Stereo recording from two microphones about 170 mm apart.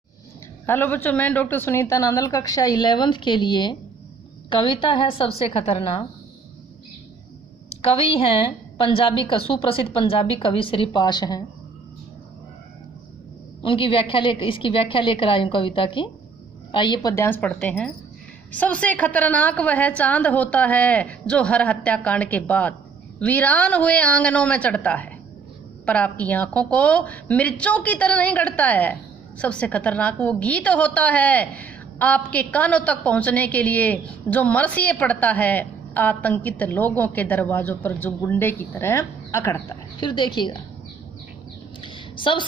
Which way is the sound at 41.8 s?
30° left (ahead or behind).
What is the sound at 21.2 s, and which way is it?
A woman's voice, 5° left (ahead or behind).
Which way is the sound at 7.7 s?
35° left (ahead or behind).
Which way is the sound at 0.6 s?
10° left (ahead or behind).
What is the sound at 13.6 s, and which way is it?
A woman's voice, 30° left (ahead or behind).